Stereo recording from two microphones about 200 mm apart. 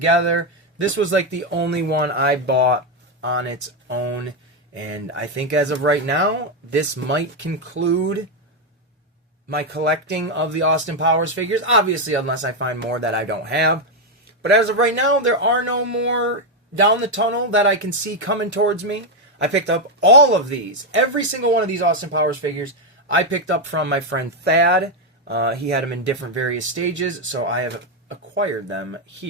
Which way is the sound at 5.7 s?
65° right (ahead or behind).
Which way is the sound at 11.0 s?
80° right.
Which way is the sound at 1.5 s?
65° right (ahead or behind).